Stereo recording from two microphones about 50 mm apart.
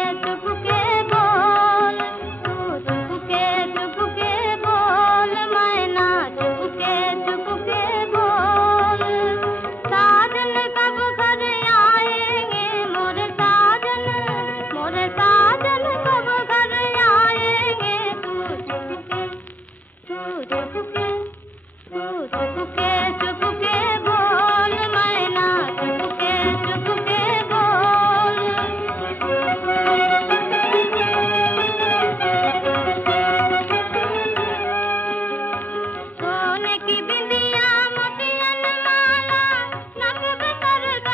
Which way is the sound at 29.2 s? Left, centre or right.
Left.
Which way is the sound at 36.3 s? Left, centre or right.
Left.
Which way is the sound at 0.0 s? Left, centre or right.
Left.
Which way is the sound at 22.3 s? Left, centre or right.
Left.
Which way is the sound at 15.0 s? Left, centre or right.
Left.